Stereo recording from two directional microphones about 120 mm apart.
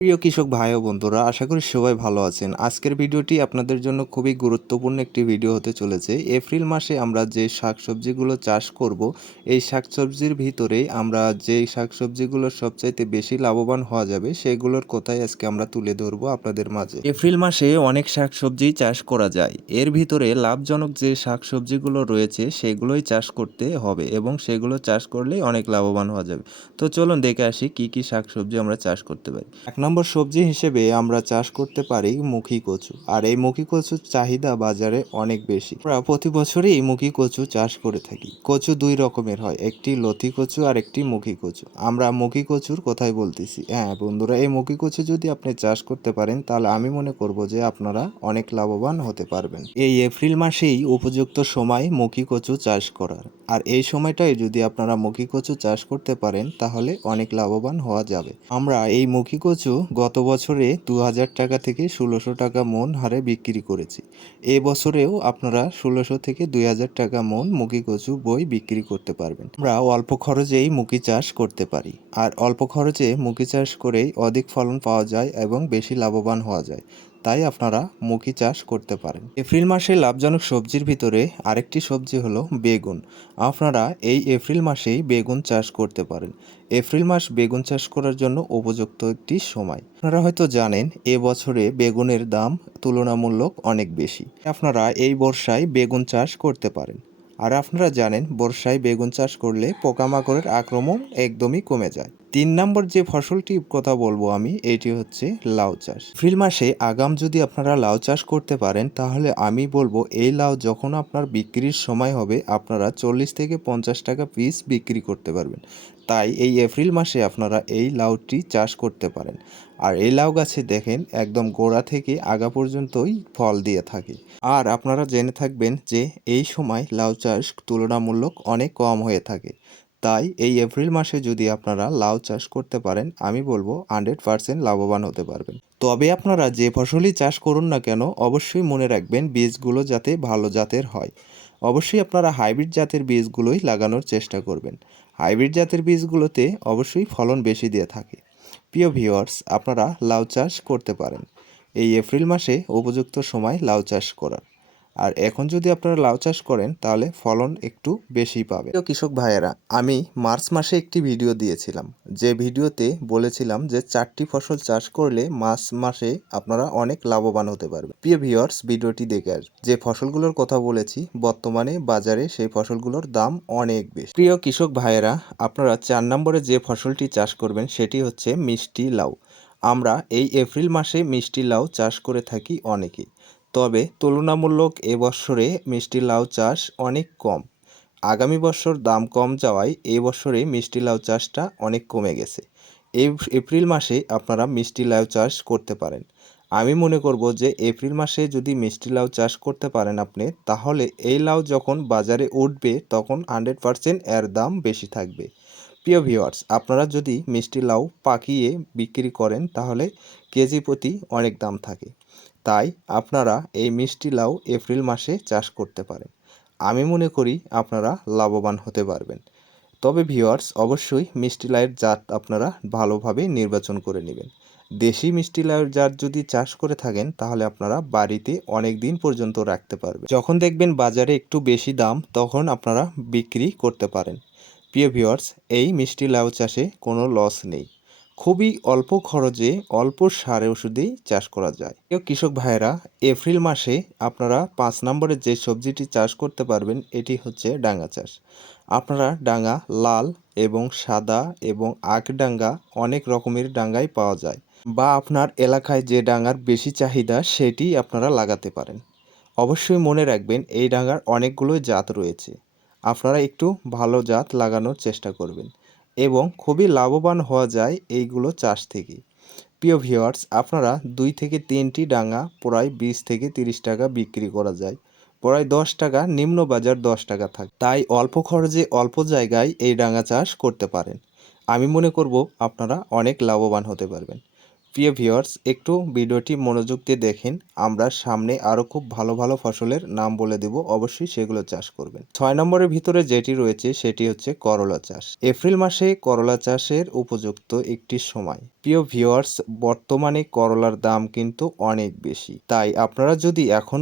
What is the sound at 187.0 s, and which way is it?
Speech, 35° right (ahead or behind).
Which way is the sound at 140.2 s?
50° right (ahead or behind).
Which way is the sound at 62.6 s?
35° right (ahead or behind).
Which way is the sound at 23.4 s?
45° right (ahead or behind).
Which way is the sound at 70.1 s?
45° right (ahead or behind).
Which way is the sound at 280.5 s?
45° right (ahead or behind).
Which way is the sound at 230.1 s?
50° right (ahead or behind).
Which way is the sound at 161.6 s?
35° right (ahead or behind).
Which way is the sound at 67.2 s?
30° right (ahead or behind).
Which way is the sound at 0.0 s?
45° right (ahead or behind).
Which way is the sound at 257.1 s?
40° right (ahead or behind).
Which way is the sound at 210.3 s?
35° right (ahead or behind).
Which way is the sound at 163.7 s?
35° right (ahead or behind).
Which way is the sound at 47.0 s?
40° right (ahead or behind).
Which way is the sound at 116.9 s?
50° right (ahead or behind).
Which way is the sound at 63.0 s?
55° right (ahead or behind).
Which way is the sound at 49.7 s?
60° right (ahead or behind).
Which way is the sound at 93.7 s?
50° right (ahead or behind).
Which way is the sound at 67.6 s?
50° right (ahead or behind).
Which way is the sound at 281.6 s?
35° right (ahead or behind).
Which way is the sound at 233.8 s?
50° right (ahead or behind).